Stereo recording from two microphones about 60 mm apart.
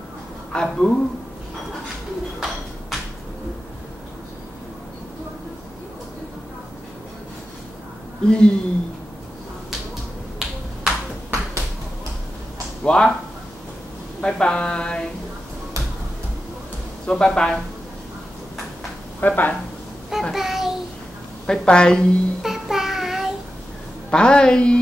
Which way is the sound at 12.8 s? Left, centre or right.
Centre.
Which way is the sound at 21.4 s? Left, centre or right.
Centre.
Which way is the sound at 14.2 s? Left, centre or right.
Centre.